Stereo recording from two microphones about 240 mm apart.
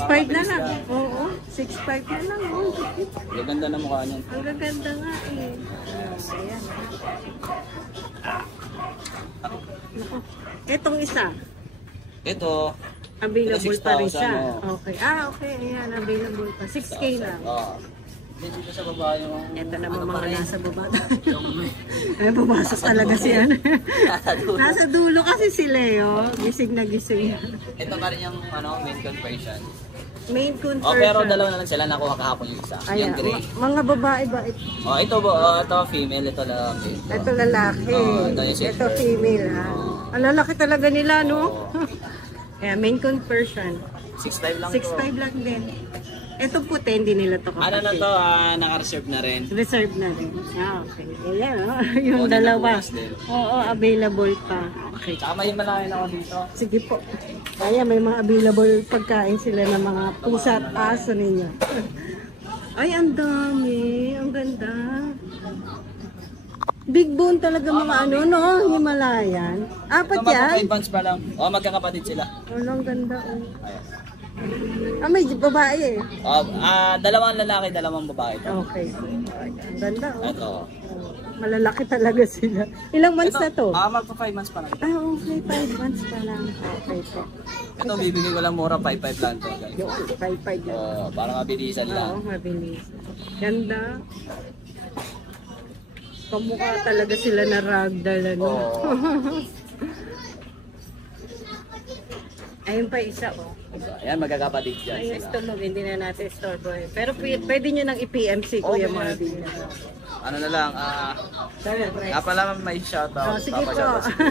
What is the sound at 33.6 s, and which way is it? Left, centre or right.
Speech, centre.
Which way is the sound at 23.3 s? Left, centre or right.
Centre.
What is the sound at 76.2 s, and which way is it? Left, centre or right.
A man's voice, left.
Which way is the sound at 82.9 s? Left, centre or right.
Centre.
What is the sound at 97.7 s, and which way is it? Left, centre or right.
Speech, centre.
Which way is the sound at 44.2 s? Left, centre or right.
Centre.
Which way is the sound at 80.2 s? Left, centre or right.
Left.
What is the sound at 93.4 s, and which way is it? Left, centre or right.
Speech, right.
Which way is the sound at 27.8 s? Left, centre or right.
Centre.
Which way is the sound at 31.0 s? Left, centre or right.
Centre.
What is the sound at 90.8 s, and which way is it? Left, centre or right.
A man's voice, left.